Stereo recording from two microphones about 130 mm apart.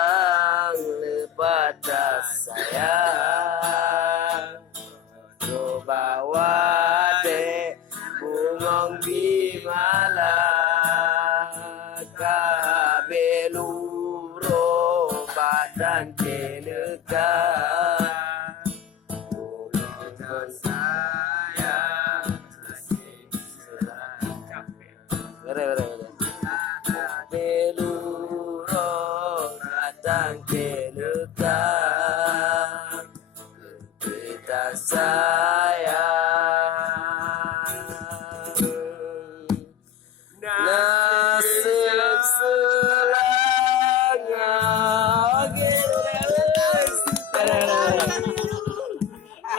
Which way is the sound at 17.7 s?
60° right (ahead or behind).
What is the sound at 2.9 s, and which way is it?
Mantra, 70° right (ahead or behind).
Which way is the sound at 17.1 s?
60° right (ahead or behind).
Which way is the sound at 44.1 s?
45° right (ahead or behind).